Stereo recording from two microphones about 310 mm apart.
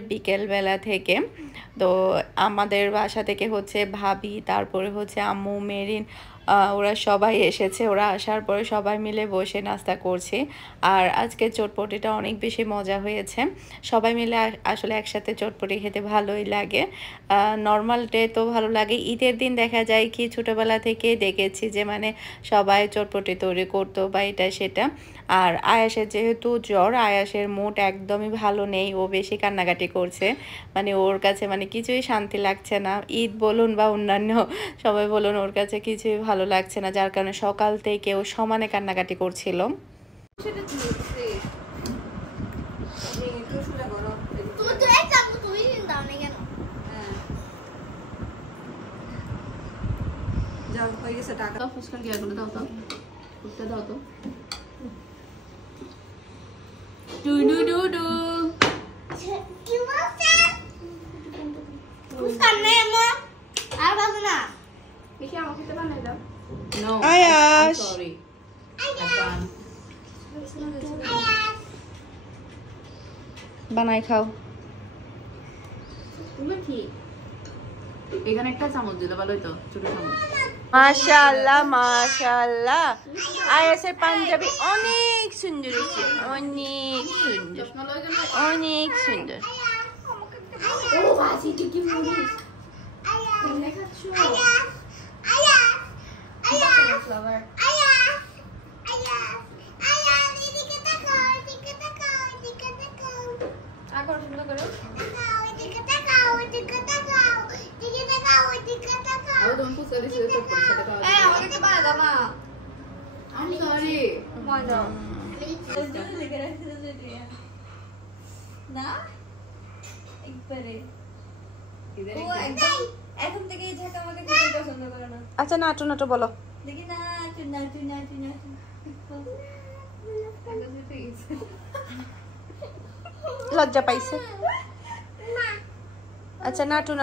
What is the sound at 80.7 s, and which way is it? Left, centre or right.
A woman's voice, centre.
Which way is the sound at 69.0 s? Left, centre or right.
Centre.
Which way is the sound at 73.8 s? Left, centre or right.
Centre.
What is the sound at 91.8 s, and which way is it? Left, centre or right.
A child's voice, left.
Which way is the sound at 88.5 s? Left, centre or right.
Centre.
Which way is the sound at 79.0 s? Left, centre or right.
Centre.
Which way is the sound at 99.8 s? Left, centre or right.
Left.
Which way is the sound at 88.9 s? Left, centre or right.
Right.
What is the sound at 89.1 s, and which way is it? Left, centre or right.
A woman's voice, centre.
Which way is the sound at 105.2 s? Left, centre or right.
Left.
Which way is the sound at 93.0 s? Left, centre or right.
Left.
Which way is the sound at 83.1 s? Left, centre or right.
Left.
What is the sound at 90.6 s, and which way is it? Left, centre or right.
Babbling, left.